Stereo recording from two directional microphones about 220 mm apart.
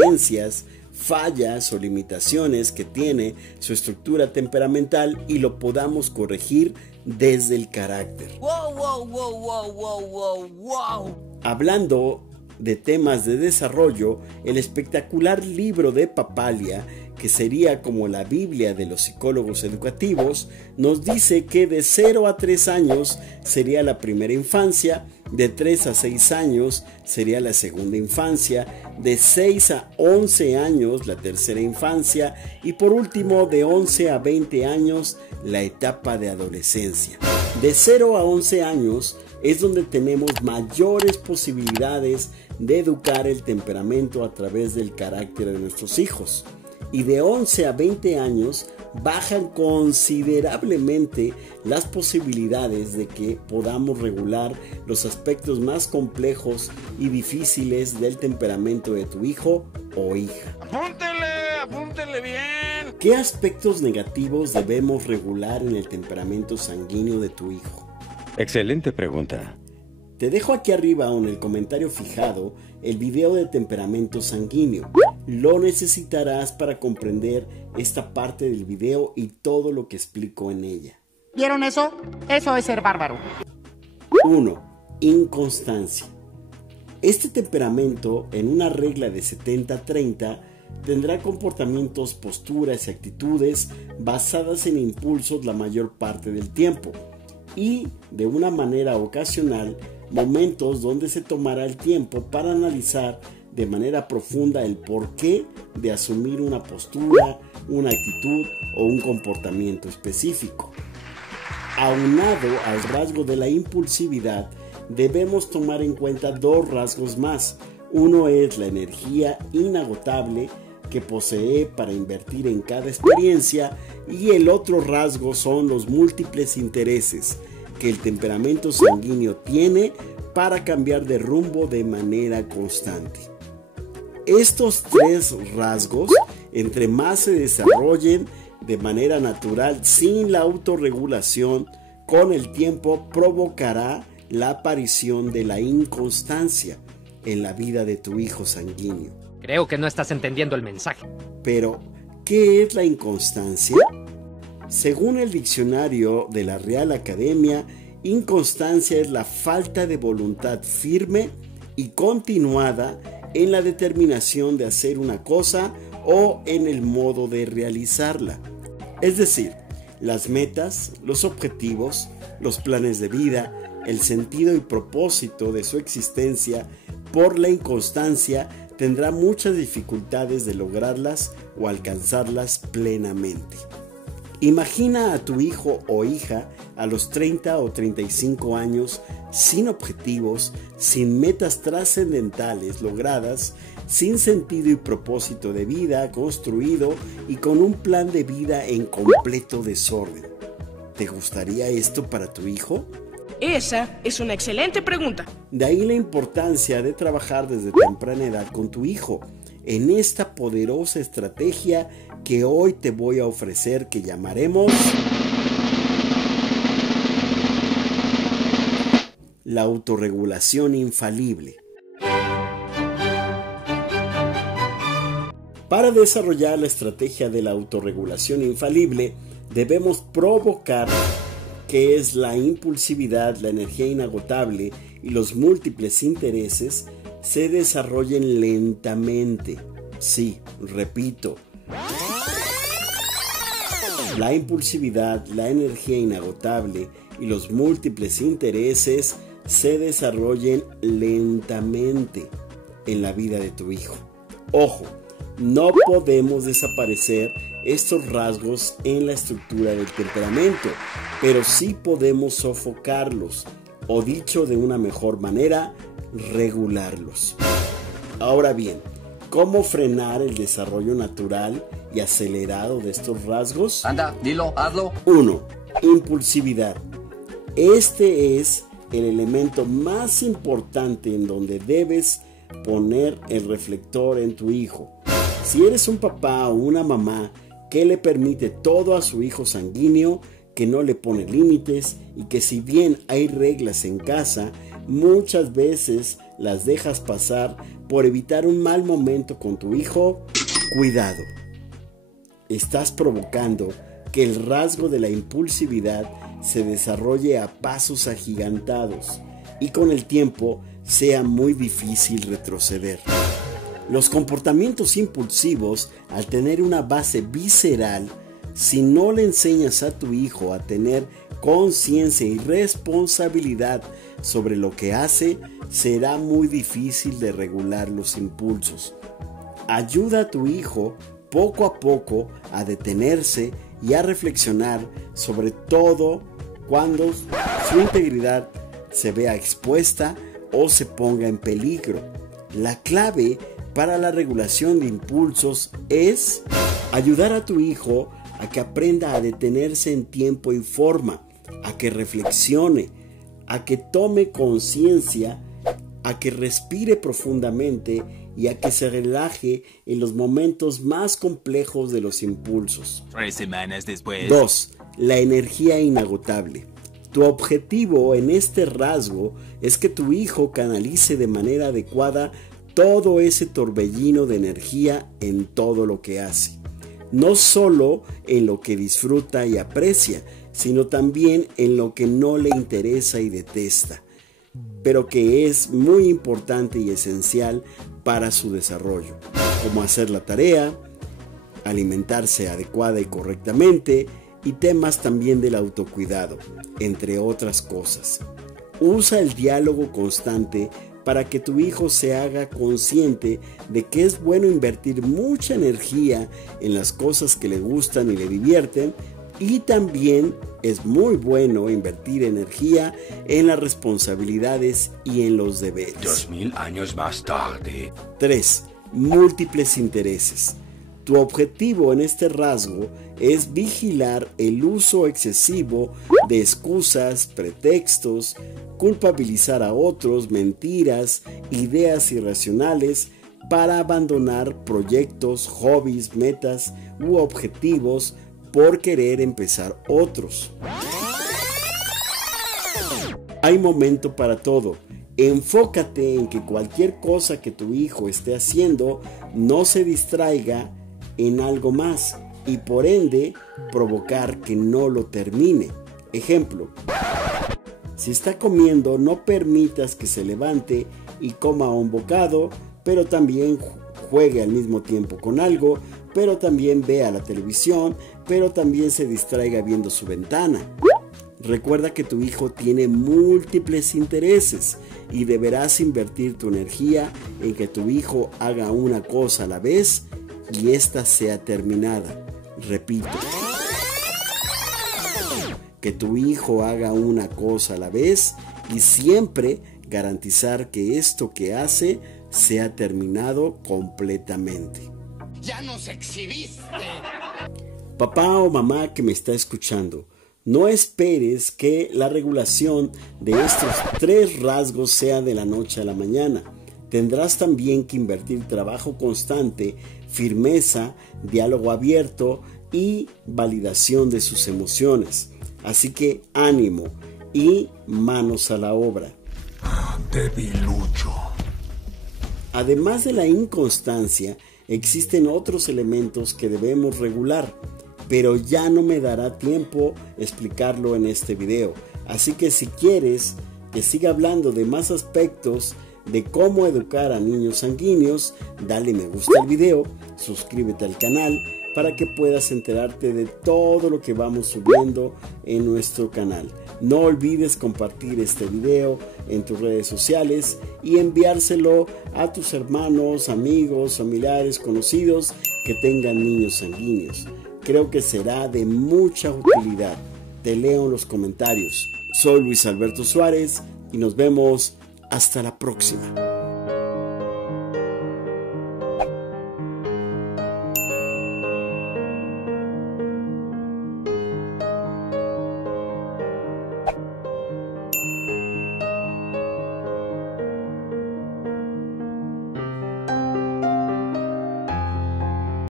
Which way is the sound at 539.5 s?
45° right (ahead or behind).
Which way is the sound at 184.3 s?
45° right (ahead or behind).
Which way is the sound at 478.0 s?
45° right (ahead or behind).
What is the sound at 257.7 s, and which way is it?
Speech, 45° right (ahead or behind).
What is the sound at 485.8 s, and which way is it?
Speech, 45° right (ahead or behind).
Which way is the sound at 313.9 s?
45° right (ahead or behind).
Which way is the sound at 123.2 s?
45° right (ahead or behind).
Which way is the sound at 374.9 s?
45° right (ahead or behind).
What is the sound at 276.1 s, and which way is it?
Speech, 45° right (ahead or behind).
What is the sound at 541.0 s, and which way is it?
Speech, 45° right (ahead or behind).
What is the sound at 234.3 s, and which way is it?
Speech, 45° right (ahead or behind).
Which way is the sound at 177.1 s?
45° right (ahead or behind).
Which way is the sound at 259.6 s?
Centre (ahead or behind).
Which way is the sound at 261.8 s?
45° right (ahead or behind).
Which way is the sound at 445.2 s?
45° right (ahead or behind).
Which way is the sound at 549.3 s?
45° right (ahead or behind).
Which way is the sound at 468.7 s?
45° right (ahead or behind).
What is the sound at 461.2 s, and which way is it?
Speech, 45° right (ahead or behind).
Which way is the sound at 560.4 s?
45° right (ahead or behind).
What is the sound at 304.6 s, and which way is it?
Speech, 45° right (ahead or behind).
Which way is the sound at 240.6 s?
45° right (ahead or behind).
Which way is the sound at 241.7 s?
Centre (ahead or behind).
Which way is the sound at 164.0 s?
45° right (ahead or behind).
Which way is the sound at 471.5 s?
45° right (ahead or behind).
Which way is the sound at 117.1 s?
45° right (ahead or behind).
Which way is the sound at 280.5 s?
45° right (ahead or behind).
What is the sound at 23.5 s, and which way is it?
Speech, 45° right (ahead or behind).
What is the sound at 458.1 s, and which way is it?
Speech, 45° right (ahead or behind).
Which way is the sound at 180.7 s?
45° right (ahead or behind).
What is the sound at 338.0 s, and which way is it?
Speech, 45° right (ahead or behind).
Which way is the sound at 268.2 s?
45° right (ahead or behind).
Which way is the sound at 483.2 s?
Centre (ahead or behind).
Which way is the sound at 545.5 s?
45° right (ahead or behind).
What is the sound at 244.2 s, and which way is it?
Speech, 45° right (ahead or behind).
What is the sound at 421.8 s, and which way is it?
Speech, 45° right (ahead or behind).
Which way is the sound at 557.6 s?
45° right (ahead or behind).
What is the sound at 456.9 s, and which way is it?
Music, 10° left (ahead or behind).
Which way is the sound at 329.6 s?
45° right (ahead or behind).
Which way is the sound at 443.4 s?
45° right (ahead or behind).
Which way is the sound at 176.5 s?
55° right (ahead or behind).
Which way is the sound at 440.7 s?
Centre (ahead or behind).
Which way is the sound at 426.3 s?
45° right (ahead or behind).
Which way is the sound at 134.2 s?
45° right (ahead or behind).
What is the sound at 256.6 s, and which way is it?
Speech, 45° right (ahead or behind).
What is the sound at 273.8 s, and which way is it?
Speech, centre (ahead or behind).